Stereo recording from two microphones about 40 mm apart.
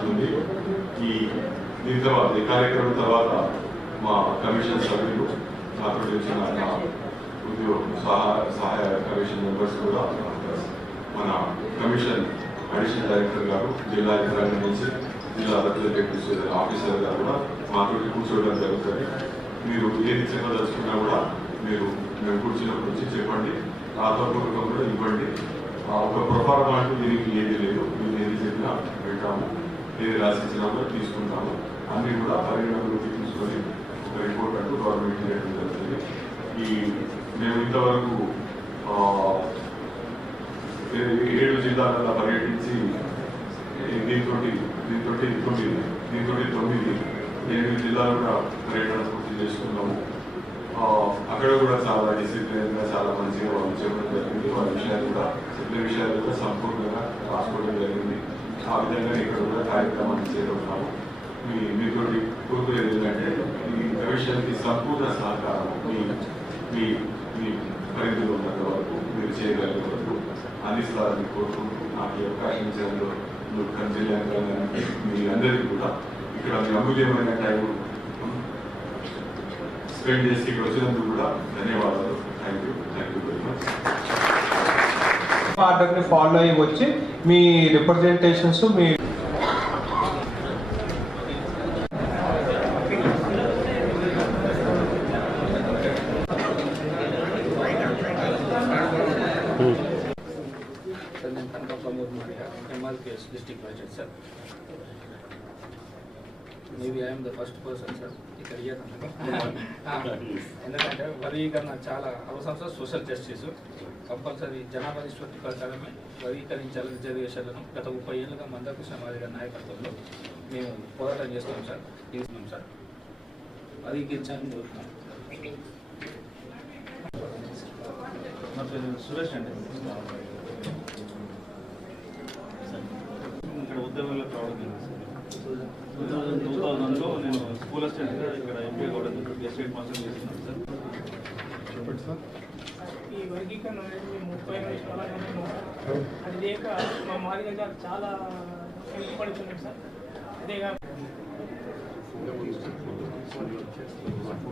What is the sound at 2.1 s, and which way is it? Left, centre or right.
A man's voice, centre.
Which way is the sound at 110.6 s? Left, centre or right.
Centre.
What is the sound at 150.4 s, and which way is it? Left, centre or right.
A man's voice, centre.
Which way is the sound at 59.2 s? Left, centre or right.
Centre.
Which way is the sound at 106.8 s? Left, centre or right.
Centre.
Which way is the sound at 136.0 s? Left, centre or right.
Centre.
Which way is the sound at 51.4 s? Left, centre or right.
Centre.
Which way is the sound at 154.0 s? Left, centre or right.
Centre.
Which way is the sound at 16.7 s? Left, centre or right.
Centre.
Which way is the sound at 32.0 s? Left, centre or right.
Centre.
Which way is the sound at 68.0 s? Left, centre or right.
Centre.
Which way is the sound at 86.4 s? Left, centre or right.
Centre.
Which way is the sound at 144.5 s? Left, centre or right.
Centre.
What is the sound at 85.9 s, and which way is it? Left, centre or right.
A man's voice, centre.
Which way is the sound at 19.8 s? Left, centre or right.
Centre.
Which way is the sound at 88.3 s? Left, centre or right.
Centre.